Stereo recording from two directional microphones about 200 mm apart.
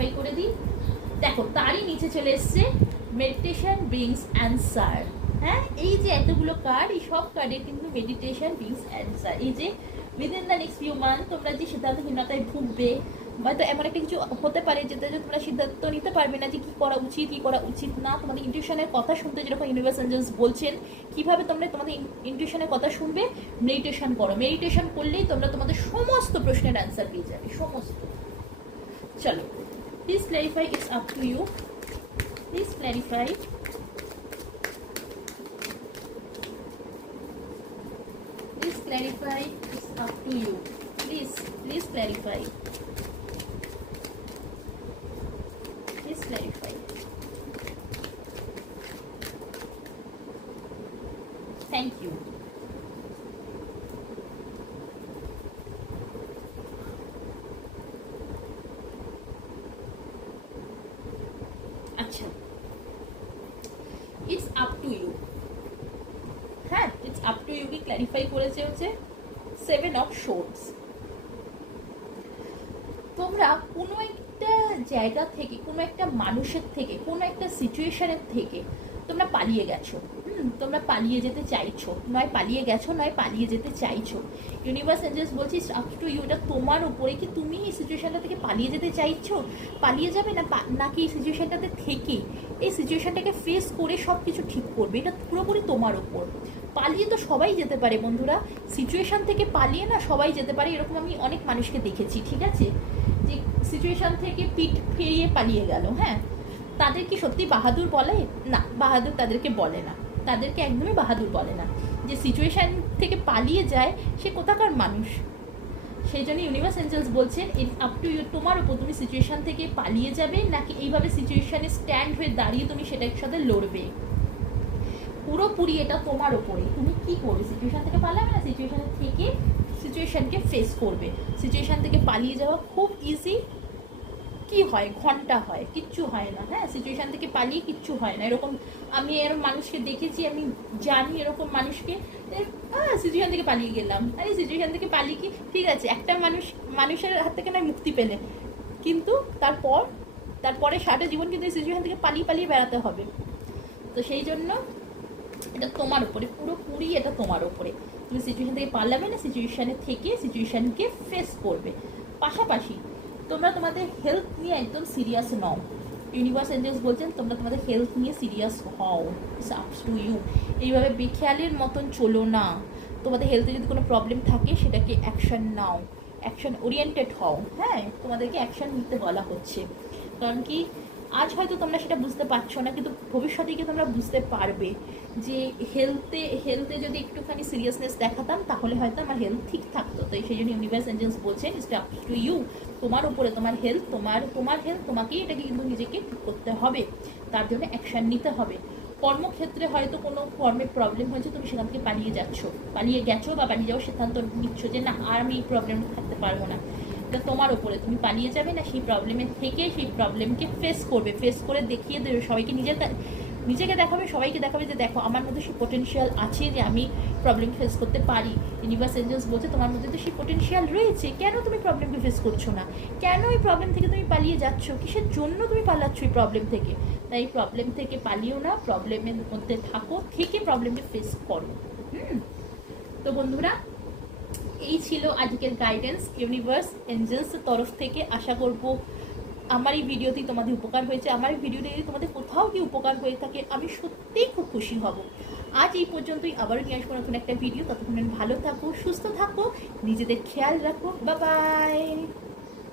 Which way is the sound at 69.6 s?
35° right (ahead or behind).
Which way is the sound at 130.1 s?
35° right (ahead or behind).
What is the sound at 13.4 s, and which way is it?
A woman's voice, 35° right (ahead or behind).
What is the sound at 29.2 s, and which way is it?
A woman's voice, 40° right (ahead or behind).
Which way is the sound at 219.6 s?
40° right (ahead or behind).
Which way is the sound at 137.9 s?
35° right (ahead or behind).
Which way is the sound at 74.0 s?
40° right (ahead or behind).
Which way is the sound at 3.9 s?
40° right (ahead or behind).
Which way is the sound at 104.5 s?
35° right (ahead or behind).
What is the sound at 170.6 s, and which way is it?
A woman's voice, 40° right (ahead or behind).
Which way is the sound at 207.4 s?
40° right (ahead or behind).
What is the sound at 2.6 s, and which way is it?
A woman's voice, 40° right (ahead or behind).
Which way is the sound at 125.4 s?
40° right (ahead or behind).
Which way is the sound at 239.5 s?
35° right (ahead or behind).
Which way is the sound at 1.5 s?
40° right (ahead or behind).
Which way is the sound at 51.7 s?
35° right (ahead or behind).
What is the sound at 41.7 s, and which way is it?
A woman's voice, 35° right (ahead or behind).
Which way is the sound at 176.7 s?
35° right (ahead or behind).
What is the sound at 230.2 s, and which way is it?
A woman's voice, 40° right (ahead or behind).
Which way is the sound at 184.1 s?
35° right (ahead or behind).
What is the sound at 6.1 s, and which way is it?
A woman's voice, 40° right (ahead or behind).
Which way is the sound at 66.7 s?
35° right (ahead or behind).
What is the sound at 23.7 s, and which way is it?
A woman's voice, 40° right (ahead or behind).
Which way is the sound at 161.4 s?
35° right (ahead or behind).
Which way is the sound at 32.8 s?
35° right (ahead or behind).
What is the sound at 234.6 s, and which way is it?
A woman's voice, 40° right (ahead or behind).